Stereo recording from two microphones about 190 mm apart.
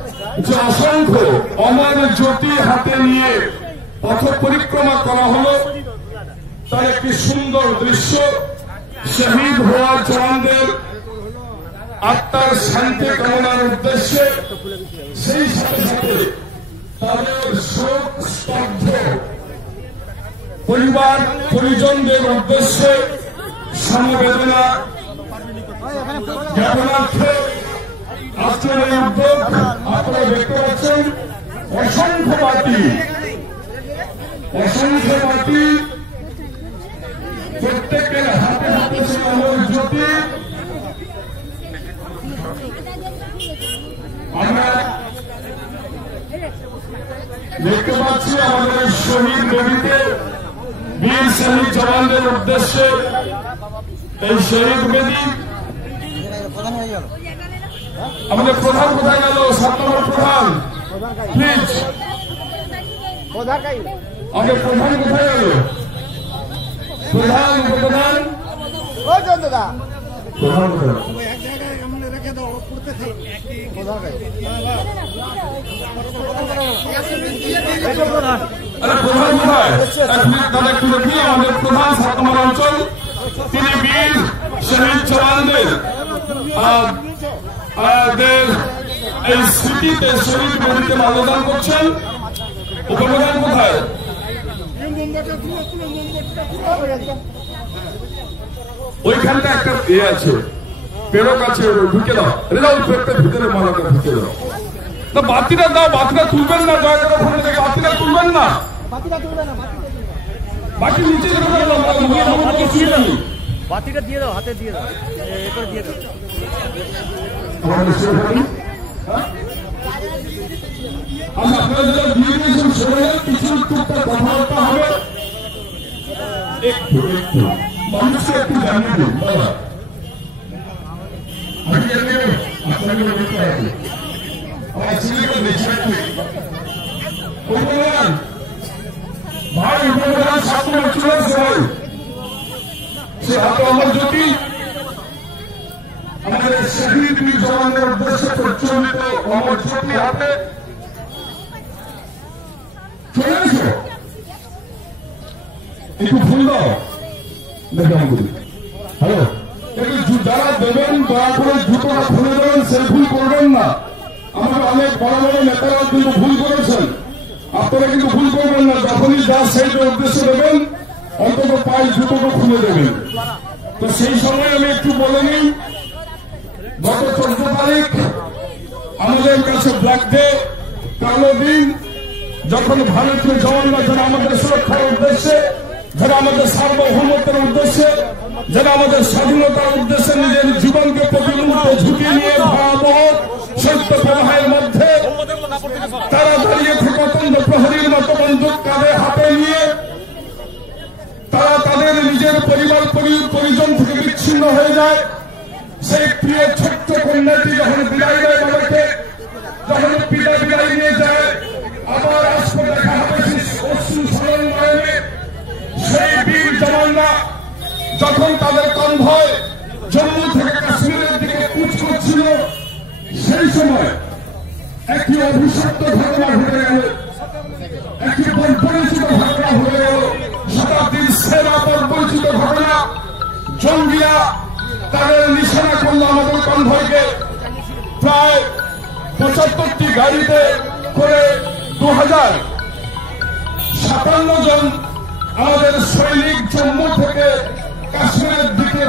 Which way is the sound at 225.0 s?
55° left (ahead or behind).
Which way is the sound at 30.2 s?
35° right (ahead or behind).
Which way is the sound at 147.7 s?
15° left (ahead or behind).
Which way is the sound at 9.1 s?
10° right (ahead or behind).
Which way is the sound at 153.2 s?
55° right (ahead or behind).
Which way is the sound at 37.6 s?
55° right (ahead or behind).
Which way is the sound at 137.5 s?
40° right (ahead or behind).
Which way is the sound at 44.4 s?
60° right (ahead or behind).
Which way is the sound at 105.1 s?
5° left (ahead or behind).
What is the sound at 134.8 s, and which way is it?
A man's voice, 40° right (ahead or behind).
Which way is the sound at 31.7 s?
50° right (ahead or behind).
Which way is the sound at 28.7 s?
5° left (ahead or behind).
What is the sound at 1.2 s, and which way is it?
A man's voice, 25° right (ahead or behind).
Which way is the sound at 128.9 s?
20° right (ahead or behind).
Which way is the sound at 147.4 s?
25° left (ahead or behind).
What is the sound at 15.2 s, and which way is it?
A man's voice, 45° right (ahead or behind).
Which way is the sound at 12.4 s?
55° right (ahead or behind).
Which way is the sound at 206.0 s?
50° right (ahead or behind).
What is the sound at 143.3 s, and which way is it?
A man's voice, 25° left (ahead or behind).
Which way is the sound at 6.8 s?
40° right (ahead or behind).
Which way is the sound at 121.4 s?
30° left (ahead or behind).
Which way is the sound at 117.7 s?
15° left (ahead or behind).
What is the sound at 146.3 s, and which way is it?
A man's voice, 45° left (ahead or behind).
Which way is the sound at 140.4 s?
Centre (ahead or behind).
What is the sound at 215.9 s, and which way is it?
Music, 55° right (ahead or behind).